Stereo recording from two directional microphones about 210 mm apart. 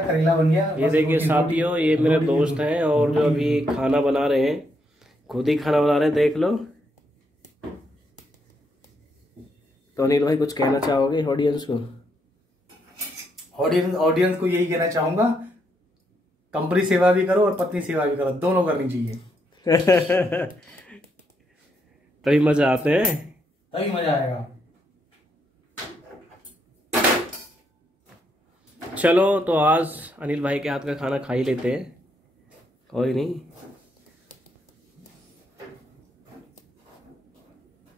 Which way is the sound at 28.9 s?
5° right (ahead or behind).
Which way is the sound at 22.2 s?
Centre (ahead or behind).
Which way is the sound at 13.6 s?
Centre (ahead or behind).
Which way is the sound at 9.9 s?
15° left (ahead or behind).